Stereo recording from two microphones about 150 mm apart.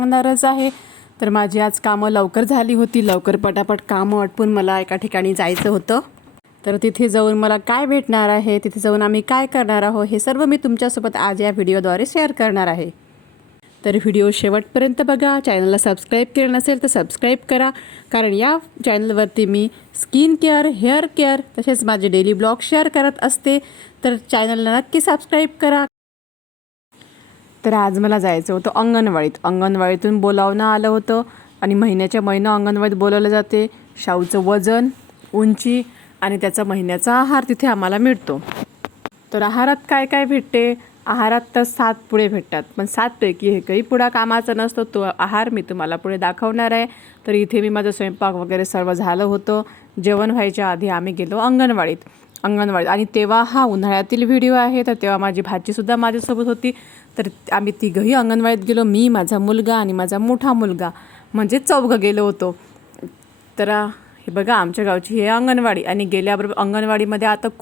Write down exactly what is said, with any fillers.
सांगणारच आहे. तर माझी आज कामं लवकर झाली होती, लवकर पटापट कामं आटपून मला एका ठिकाणी जायचं होतं. तर तिथे जाऊन मला काय भेटणार आहे, तिथे जाऊन आम्ही काय करणार आहोत, हे सर्व मी तुमच्यासोबत आज या व्हिडिओद्वारे शेअर करणार आहे. तर व्हिडिओ शेवटपर्यंत बघा. चॅनलला सबस्क्राईब केलं नसेल तर सबस्क्राईब करा, कारण या चॅनलवरती मी स्किन केअर, हेअर केअर तसेच माझे डेली ब्लॉग शेअर करत असते. तर चॅनलला नक्की सबस्क्राईब करा. तर आज मला जायचं होतं अंगणवाडीत. अंगणवाडीतून बोलावणं आलं होतं आणि महिन्याच्या महिना अंगणवाडीत बोलावलं जाते. शाऊचं वजन, उंची आणि त्याचा महिन्याचा आहार तिथे आम्हाला मिळतो. तर आहारात काय काय भेटते? आहारात तर सात पुढे भेटतात, पण सातपैकी हे काही पुढा कामाचा नसतो. तो आहार मी तुम्हाला पुढे दाखवणार आहे. तर इथे मी माझं स्वयंपाक वगैरे सर्व झालं होतं. जेवण व्हायच्या आधी आम्ही गेलो अंगणवाडीत. अंगणवाडीत आणि तेव्हा हा उन्हाळ्यातील व्हिडिओ आहे. तर तेव्हा माझी भाचीसुद्धा माझ्यासोबत होती. तर आम्ही तिघंही अंगणवाडीत गेलो. मी, माझा मुलगा आणि माझा मोठा मुलगा, म्हणजे चौघं गेलो होतो. तर हे बघा आमच्या गावची हे अंगणवाडी. आणि गेल्याबरोबर अंगणवाडीमध्ये आता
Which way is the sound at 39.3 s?
25° left (ahead or behind).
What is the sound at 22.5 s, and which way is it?
A woman's voice, 30° left (ahead or behind).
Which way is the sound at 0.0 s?
30° left (ahead or behind).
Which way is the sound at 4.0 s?
20° left (ahead or behind).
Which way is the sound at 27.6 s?
20° left (ahead or behind).